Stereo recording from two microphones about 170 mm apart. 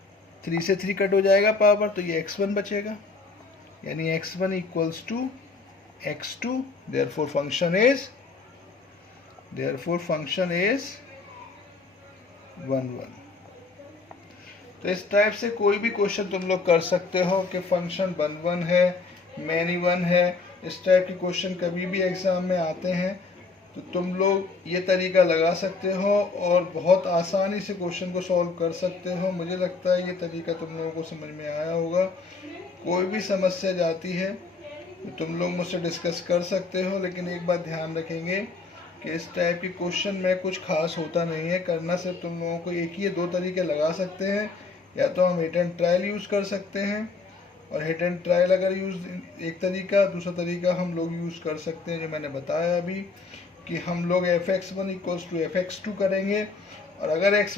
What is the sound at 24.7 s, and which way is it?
Speech, 40° left (ahead or behind).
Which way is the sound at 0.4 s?
60° left (ahead or behind).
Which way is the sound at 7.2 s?
40° left (ahead or behind).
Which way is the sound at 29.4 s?
40° left (ahead or behind).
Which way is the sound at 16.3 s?
40° left (ahead or behind).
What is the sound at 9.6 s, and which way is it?
Speech, 60° left (ahead or behind).